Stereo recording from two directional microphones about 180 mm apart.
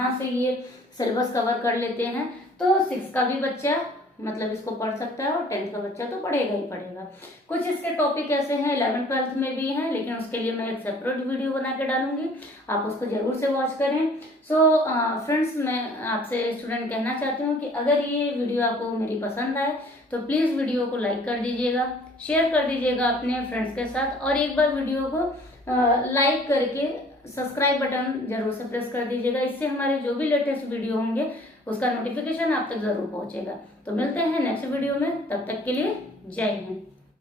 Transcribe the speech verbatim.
यहाँ से ये सिलेबस कवर कर लेते हैं तो सिक्स का भी बच्चा मतलब इसको पढ़ सकता है और टेंथ का बच्चा तो पढ़ेगा ही पढ़ेगा। कुछ इसके टॉपिक ऐसे हैं इलेवेंथ ट्वेल्थ में भी हैं, लेकिन उसके लिए मैं एक सेपरेट वीडियो बना के डालूंगी, आप उसको जरूर से वॉच करें। सो फ्रेंड्स, मैं आपसे स्टूडेंट कहना चाहती हूँ कि अगर ये वीडियो आपको मेरी पसंद आए तो प्लीज़ वीडियो को लाइक कर दीजिएगा, शेयर कर दीजिएगा अपने फ्रेंड्स के साथ, और एक बार वीडियो को लाइक करके सब्सक्राइब बटन जरूर से प्रेस कर दीजिएगा। इससे हमारे जो भी लेटेस्ट वीडियो होंगे उसका नोटिफिकेशन आप तक जरूर पहुंचेगा। तो मिलते हैं नेक्स्ट वीडियो में, तब तक के लिए जय हिंद।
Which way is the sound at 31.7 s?
5° left (ahead or behind).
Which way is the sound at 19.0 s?
10° left (ahead or behind).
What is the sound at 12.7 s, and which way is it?
A woman's voice, 10° left (ahead or behind).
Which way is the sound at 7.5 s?
10° left (ahead or behind).